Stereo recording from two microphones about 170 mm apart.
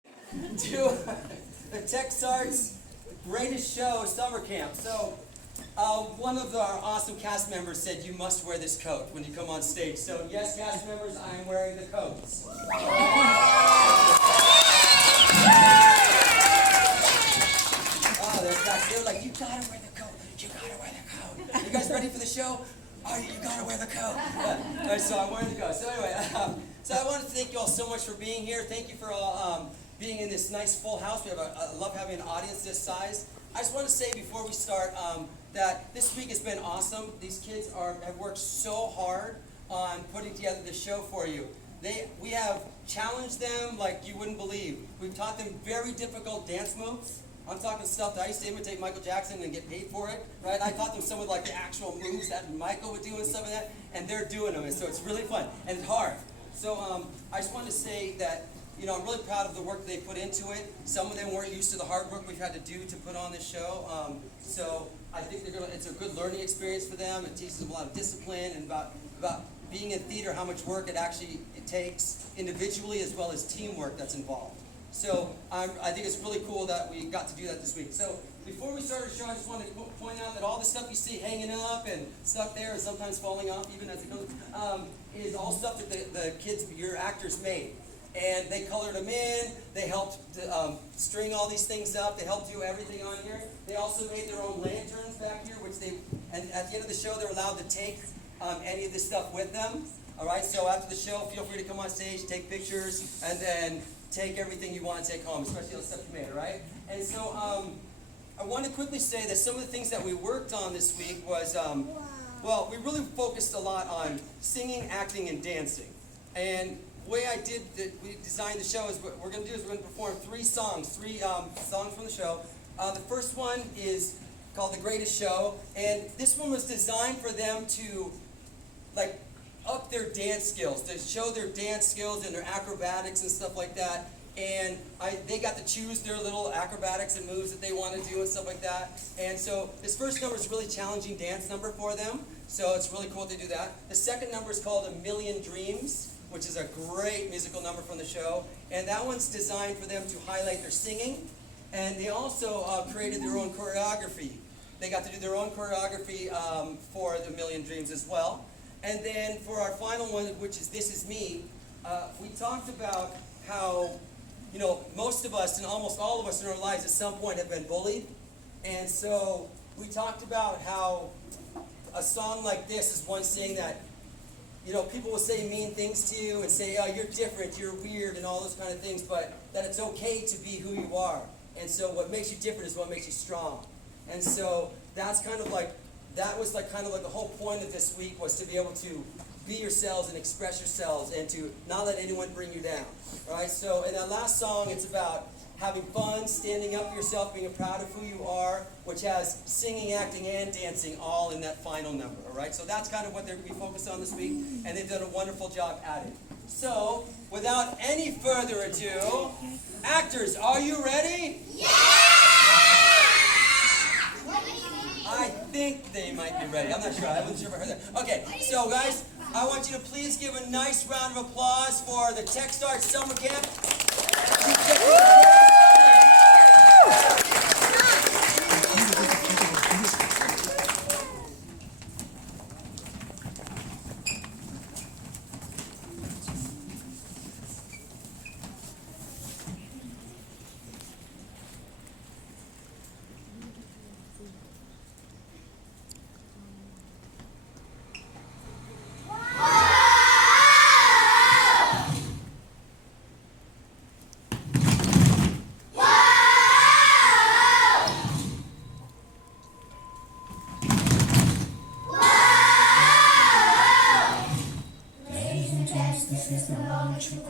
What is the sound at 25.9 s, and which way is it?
Speech, centre (ahead or behind).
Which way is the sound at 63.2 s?
Centre (ahead or behind).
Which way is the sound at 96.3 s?
20° left (ahead or behind).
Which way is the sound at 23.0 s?
Centre (ahead or behind).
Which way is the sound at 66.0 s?
5° right (ahead or behind).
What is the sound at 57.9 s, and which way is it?
Speech, centre (ahead or behind).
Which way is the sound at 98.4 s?
15° left (ahead or behind).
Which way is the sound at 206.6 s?
Centre (ahead or behind).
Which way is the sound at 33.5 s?
Centre (ahead or behind).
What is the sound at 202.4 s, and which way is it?
Speech, centre (ahead or behind).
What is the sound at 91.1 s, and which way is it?
Speech, 20° left (ahead or behind).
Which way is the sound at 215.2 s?
Centre (ahead or behind).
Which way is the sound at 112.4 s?
5° left (ahead or behind).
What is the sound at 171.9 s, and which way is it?
Speech, 25° left (ahead or behind).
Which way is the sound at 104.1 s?
10° left (ahead or behind).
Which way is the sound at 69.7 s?
5° right (ahead or behind).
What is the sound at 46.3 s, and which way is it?
Speech, 5° right (ahead or behind).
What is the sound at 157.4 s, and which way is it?
A man's voice, centre (ahead or behind).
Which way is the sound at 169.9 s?
25° left (ahead or behind).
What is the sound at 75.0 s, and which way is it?
A man's voice, centre (ahead or behind).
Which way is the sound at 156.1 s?
Centre (ahead or behind).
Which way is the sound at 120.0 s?
10° left (ahead or behind).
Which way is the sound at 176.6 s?
20° left (ahead or behind).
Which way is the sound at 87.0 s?
10° left (ahead or behind).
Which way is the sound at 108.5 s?
10° left (ahead or behind).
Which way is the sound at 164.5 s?
Centre (ahead or behind).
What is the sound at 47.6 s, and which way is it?
Speech, centre (ahead or behind).